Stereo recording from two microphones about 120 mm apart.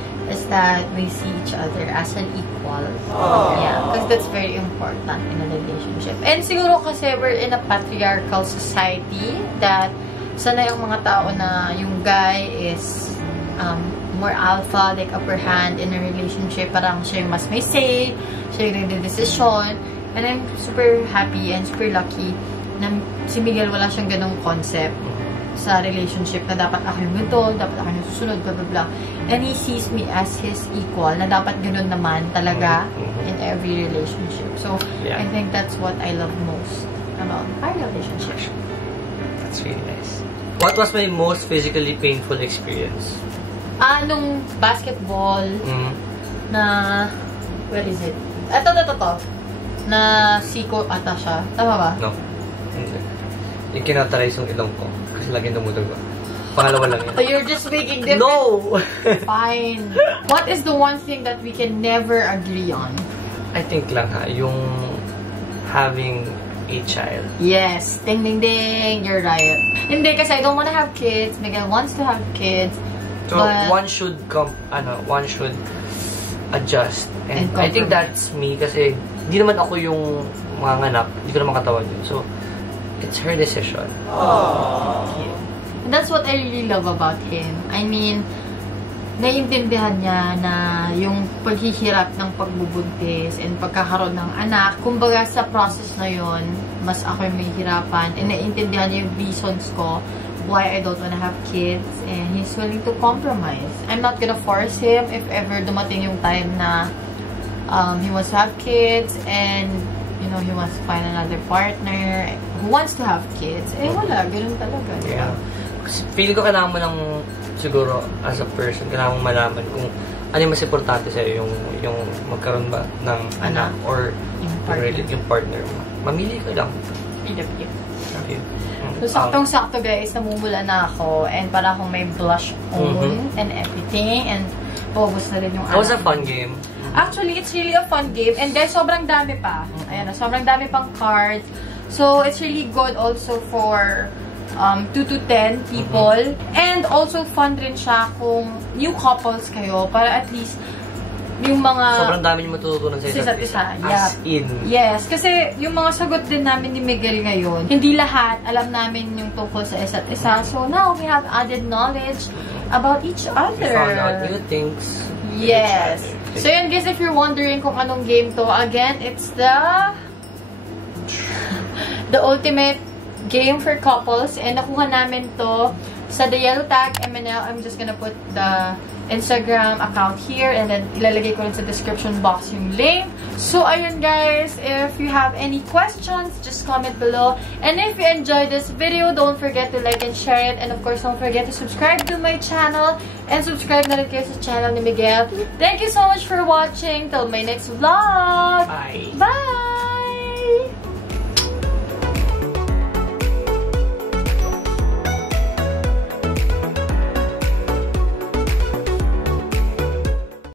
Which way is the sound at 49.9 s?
10° left (ahead or behind).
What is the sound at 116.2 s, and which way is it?
Speech, 15° right (ahead or behind).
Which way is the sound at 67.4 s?
15° left (ahead or behind).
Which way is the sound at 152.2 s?
15° right (ahead or behind).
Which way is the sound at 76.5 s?
15° right (ahead or behind).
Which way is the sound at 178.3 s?
15° left (ahead or behind).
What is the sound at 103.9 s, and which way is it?
Speech, 10° left (ahead or behind).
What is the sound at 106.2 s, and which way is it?
Speech, 15° left (ahead or behind).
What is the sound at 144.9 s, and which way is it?
A woman's voice, 15° left (ahead or behind).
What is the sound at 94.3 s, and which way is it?
Speech, 15° left (ahead or behind).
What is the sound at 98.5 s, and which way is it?
Speech, 15° left (ahead or behind).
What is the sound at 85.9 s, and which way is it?
A woman's voice, 15° left (ahead or behind).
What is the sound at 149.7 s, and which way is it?
A woman's voice, 15° left (ahead or behind).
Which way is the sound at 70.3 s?
10° left (ahead or behind).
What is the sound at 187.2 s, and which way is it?
A woman's voice, 15° left (ahead or behind).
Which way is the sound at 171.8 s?
10° left (ahead or behind).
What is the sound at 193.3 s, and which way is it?
A woman's voice, 15° left (ahead or behind).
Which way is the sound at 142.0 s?
15° left (ahead or behind).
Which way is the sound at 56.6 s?
5° right (ahead or behind).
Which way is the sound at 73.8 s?
15° right (ahead or behind).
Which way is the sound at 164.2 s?
15° right (ahead or behind).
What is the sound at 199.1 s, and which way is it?
A woman's voice, 15° left (ahead or behind).